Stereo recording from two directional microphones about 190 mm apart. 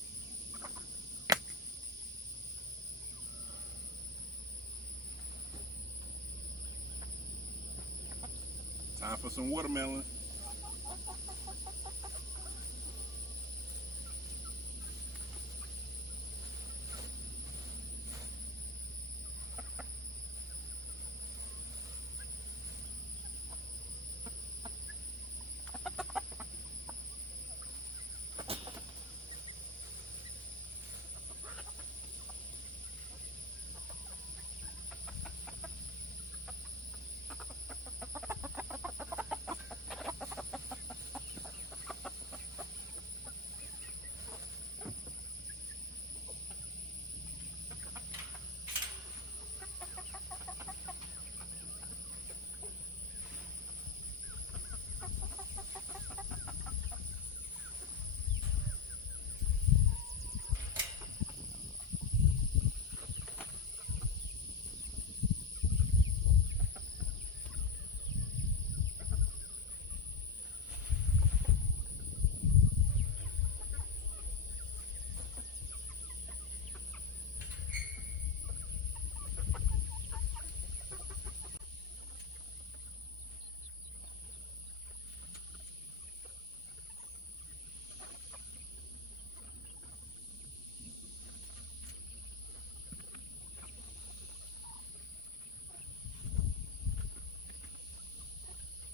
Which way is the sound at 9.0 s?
15° right (ahead or behind).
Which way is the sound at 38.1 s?
10° right (ahead or behind).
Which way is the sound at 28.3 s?
25° right (ahead or behind).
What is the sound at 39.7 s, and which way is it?
Chicken, centre (ahead or behind).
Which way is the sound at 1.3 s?
20° right (ahead or behind).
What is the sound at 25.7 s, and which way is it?
Chicken, centre (ahead or behind).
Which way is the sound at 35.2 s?
Centre (ahead or behind).